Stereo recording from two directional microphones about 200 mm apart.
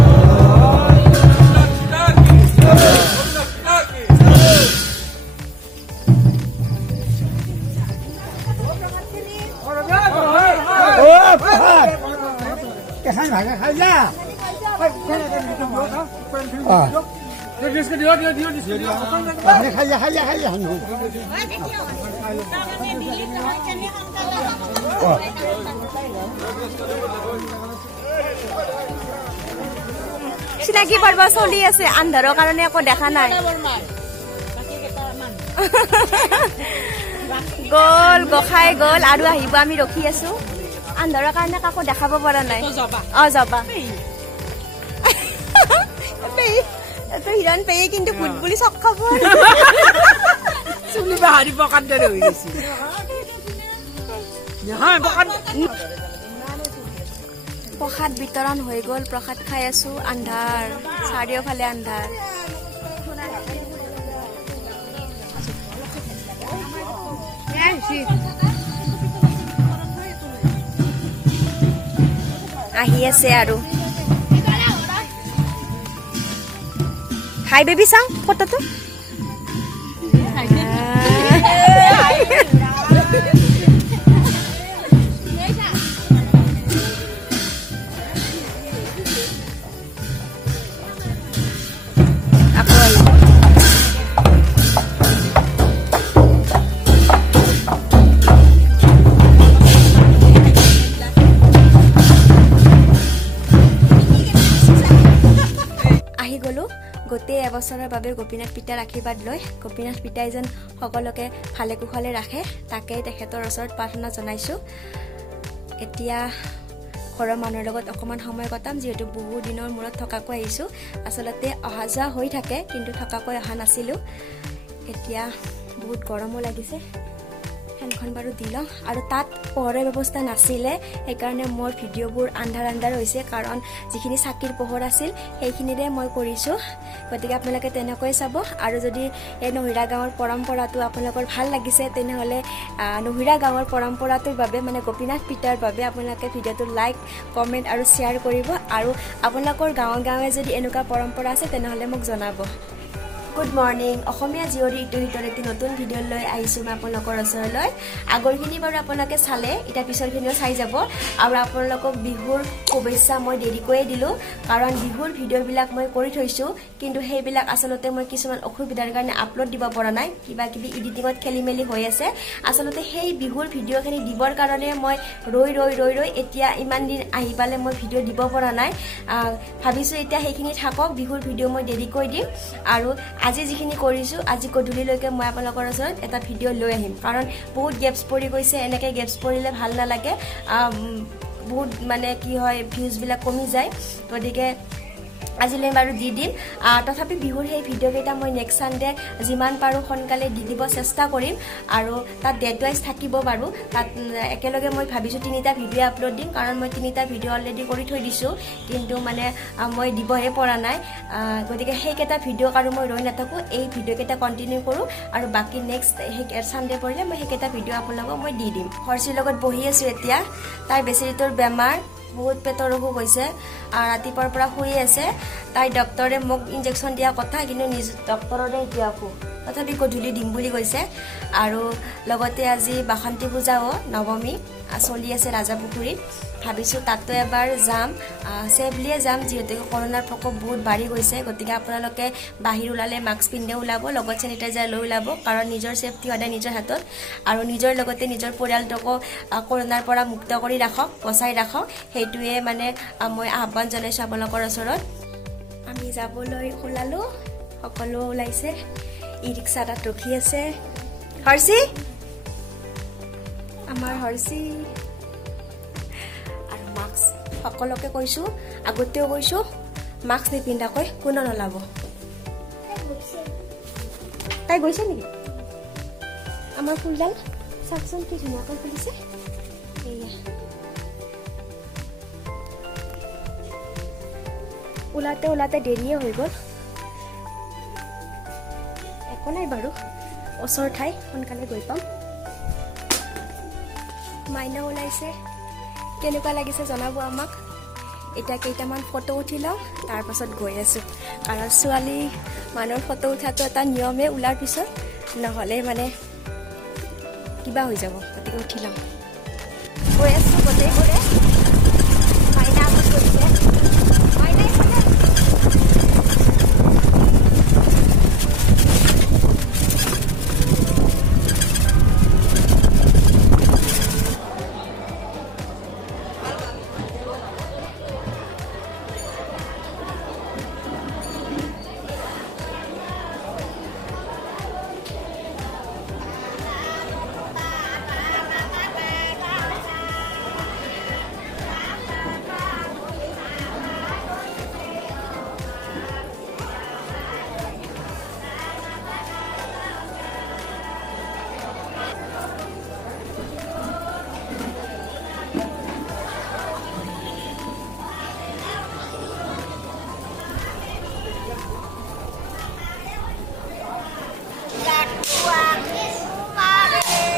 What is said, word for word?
cái hai phải hai ra à cái cái điều điều điều điều hai hai hai hai hai hằng চিনাকি পৰ্ব চলি আছে আন্ধাৰৰ কাৰণে একো দেখা নাই গল গখাই গল আৰু আহিব আমি ৰখি আছো আন্ধাৰৰ কাৰণে কাকো দেখাব পৰা নাই অ যাবা পেই তো হিৰণ পেই কিন্তু ভূত বুলি চক খাব চুলি বাহাৰি পকাত দৰে হৈ গৈছে নহয় পকাত প্ৰসাদ বিতৰণ হৈ গল প্ৰসাদ খাই আছো আন্ধাৰ চাৰিওফালে আন্ধাৰ আহি আছে আৰু হাই বেবি চাও ফটোটো গোটেই এবছৰৰ বাবে গোপীনাথ পিতাৰ আশীৰ্বাদ লৈ গোপীনাথ পিতাই যেন সকলোকে ভালে কুশলে ৰাখে তাকেই তেখেতৰ ওচৰত প্ৰাৰ্থনা জনাইছো এতিয়া ঘৰৰ মানুহৰ লগত অকমান সময় কটাম যিহেতু বহু দিনৰ মূৰত থকাকৈ আহিছো আচলতে অহা যোৱা হৈ থাকে কিন্তু থকাকৈ অহা নাছিলো এতিয়া বহুত গৰমো লাগিছে ফেনখন বাৰু দিলম আৰু তাত পোহৰৰ ব্যৱস্থা নাছিলে সেইকাৰণে মোৰ ভিডিঅ'বোৰ আন্ধাৰ আন্ধাৰ হৈছে কাৰণ যিখিনি চাকিৰ পোহৰ আছিল সেইখিনিৰে মই কৰিছো গতিকে আপোনালোকে তেনেকৈ চাব আৰু যদি এই নহিৰা গাঁৱৰ পৰম্পৰাটো আপোনালোকৰ ভাল লাগিছে তেনেহলে নহিৰা গাঁৱৰ পৰম্পৰাটোৰ বাবে মানে গোপীনাথ পিতাৰ বাবে আপোনালোকে ভিডিঅ'টো লাইক কমেন্ট আৰু শ্বেয়াৰ কৰিব আৰু আপোনালোকৰ গাঁৱে গাঁৱে যদি এনেকুৱা পৰম্পৰা আছে তেনেহলে মোক জনাব গুড মৰ্নিং অসমীয়া জিঅৰি ইটোহিতৰ এটি নতুন ভিডিঅ' লৈ আহিছো মই আপোনালোকৰ ওচৰলৈ আগৰখিনি বাৰু আপোনালোকে চালে এটা পিছৰখিনিও চাই যাব আৰু আপোনালোকক বিহুৰ শুভেচ্ছা মই দেৰিকৈ দিলো কাৰণ বিহুৰ ভিডিঅ'বিলাক মই কৰি থৈছো কিন্তু সেইবিলাক আচলতে মই কিছুমান অসুবিধাৰ কাৰণে আপলোড দিব পৰা নাই কিবা কিবি এডিটিঙত খেলিমেলি হৈ আছে আচলতে সেই বিহুৰ ভিডিঅ'খিনি দিবৰ কাৰণে মই ৰৈ ৰৈ ৰৈ ৰৈ এতিয়া ইমান দিন আহি পালে মই ভিডিঅ' দিব পৰা নাই ভাবিছো এতিয়া সেইখিনি থাকক বিহুৰ ভিডিঅ' মই দেৰিকৈ দিম আৰু আজি যিখিনি কৰিছো আজি গধূলিলৈকে মই আপোনালোকৰ ওচৰত এটা ভিডিঅ' লৈ আহিম কাৰণ বহুত গেপছ পৰি গৈছে এনেকৈ গেপছ পৰিলে ভাল নালাগে বহুত মানে কি হয় ভিউজ বিলাক কমি যায় গতিকে আজিলৈ বাৰু দি দিম তথাপি বিহুৰ সেই ভিডিঅ' কেইটা মই নেক্সট সানডে যিমান পাৰো সোনকালে দি দিব চেষ্টা কৰিম আৰু তাত ডেট ওয়াইজ থাকিব বাৰু তাত একেলগে মই ভাবিছো তিনিটা ভিডিঅ' আপলোড দিম কাৰণ মই তিনিটা ভিডিঅ' অলৰেডি কৰি থৈ দিছো কিন্তু মানে মই দিবহে পৰা নাই গতিকে সেই কেটা ভিডিঅ' আৰু মই ৰৈ নাথাকো এই ভিডিঅ' কেটা কন্টিনিউ কৰো আৰু বাকি নেক্সট সেই সানডে পৰিলে মই সেই কেটা ভিডিঅ' আপোনালোকক মই দি দিম হৰ্ষিৰ লগত বহি আছো এতিয়া তাই বেছিৰিটোৰ বেমাৰ বহুত পেটৰ ৰোগ হৈছে আৰু ৰাতিপুৱাৰ পৰা শুই আছে তাই ডক্টৰে মোক ইনজেকচন দিয়া কথা কিন্তু নিজ ডক্টৰৰে দিয়া কো তথাপি গধূলি দিম বুলি কৈছে আৰু লগতে আজি বাসন্তী পূজাও নৱমী চলি আছে ৰাজাপুখুৰীত ভাবিছো তাতো এবাৰ যাম সেভলিয়ে যাম যেহেতু কৰোনাৰ প্ৰকোপ বহুত বাঢ়ি গৈছে গতিকে আপোনালোকে বাহিৰ ওলালে মাস্ক পিন্ধে ওলাব লগত স্যানিটাইজাৰ লৈ ওলাব কাৰণ নিজৰ সেফটি সদায় নিজৰ হাতত আৰু নিজৰ লগতে নিজৰ পৰিয়ালটোকো কৰোনাৰ পৰা মুক্ত কৰি ৰাখক বচাই ৰাখক হেইটোৱে মানে মই আহ্বান জনাইছো আপোনালোকৰ ওচৰত আমি যাবলৈ ওলালো সকলো ওলাইছে ই ৰিক্সাত ৰখি আছে হৰ্ষি আমাৰ হৰ্ষি আৰু মাস্ক সকলোকে কৈছো আগতেও কৈছো মাস্ক নিপিন্ধাকৈ কোনো নলাব তাই গৈছে নেকি আমাৰ ফুলডাল চাকচোন কি ধুনীয়াকৈ ফুলিছে এইয়া ওলাতে ওলাতে দেৰিয়ে হৈ গ'ল একো নাই বাৰু ওচৰ ঠাই সোনকালে গৈ পাম মাইনা ওলাইছে কেনেকুৱা লাগিছে জনাব আমাক এটা কেইটামান ফটো উঠি লওঁ তাৰ পাছত গৈ আছো কাৰণ ছোৱালী মানুহৰ ফটো উঠাটো এটা নিয়মে ওলাৰ পিছত নহলে মানে কিবা হৈ যাব গতিকে উঠি লওঁ গৈ আছো গোটেইবোৰে মাইনা আগত গৈছে মাইনাই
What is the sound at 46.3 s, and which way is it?
Music, 20° left (ahead or behind).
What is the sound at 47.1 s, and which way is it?
Speech, 15° left (ahead or behind).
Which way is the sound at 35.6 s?
15° left (ahead or behind).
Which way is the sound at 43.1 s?
5° left (ahead or behind).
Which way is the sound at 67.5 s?
45° left (ahead or behind).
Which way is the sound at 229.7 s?
Centre (ahead or behind).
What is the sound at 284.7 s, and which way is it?
Speech, centre (ahead or behind).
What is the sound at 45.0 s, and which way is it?
Music, 25° left (ahead or behind).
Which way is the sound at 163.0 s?
5° left (ahead or behind).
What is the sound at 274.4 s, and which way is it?
Speech, centre (ahead or behind).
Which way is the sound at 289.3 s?
Centre (ahead or behind).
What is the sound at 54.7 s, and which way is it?
Speech, 15° right (ahead or behind).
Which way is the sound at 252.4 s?
Centre (ahead or behind).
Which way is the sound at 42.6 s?
30° left (ahead or behind).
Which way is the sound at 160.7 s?
5° left (ahead or behind).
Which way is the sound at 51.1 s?
25° right (ahead or behind).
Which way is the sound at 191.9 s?
5° left (ahead or behind).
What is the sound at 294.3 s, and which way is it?
Speech, 5° left (ahead or behind).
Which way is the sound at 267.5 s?
5° left (ahead or behind).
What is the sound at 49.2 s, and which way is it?
Speech, 10° right (ahead or behind).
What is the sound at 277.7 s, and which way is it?
Speech, 20° right (ahead or behind).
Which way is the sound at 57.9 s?
5° left (ahead or behind).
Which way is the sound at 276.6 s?
20° right (ahead or behind).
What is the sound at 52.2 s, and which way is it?
Speech, 15° left (ahead or behind).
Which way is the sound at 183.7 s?
5° left (ahead or behind).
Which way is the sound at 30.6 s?
5° left (ahead or behind).